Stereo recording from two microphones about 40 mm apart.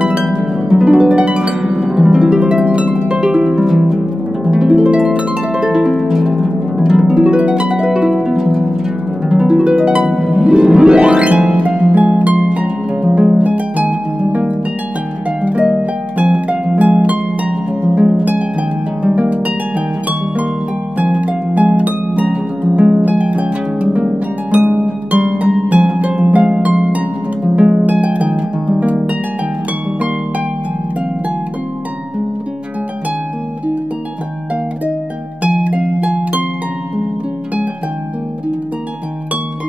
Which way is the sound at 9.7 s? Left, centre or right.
Right.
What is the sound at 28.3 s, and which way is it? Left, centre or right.
Music, right.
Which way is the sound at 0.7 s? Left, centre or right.
Right.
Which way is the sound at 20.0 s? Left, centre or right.
Right.